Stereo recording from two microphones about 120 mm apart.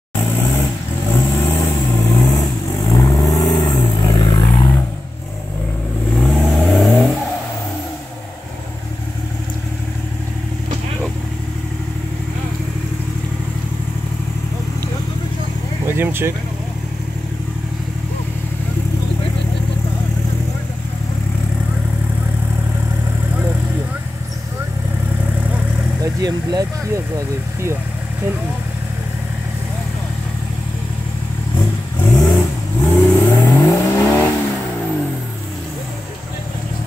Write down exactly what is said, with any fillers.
Вадимчик. Vadim, bleib hier, sage ich. Hier, hinten.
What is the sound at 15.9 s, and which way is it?
Vehicle, 20° right (ahead or behind).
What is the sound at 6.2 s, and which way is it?
Vehicle, centre (ahead or behind).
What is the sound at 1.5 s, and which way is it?
Vehicle, 25° left (ahead or behind).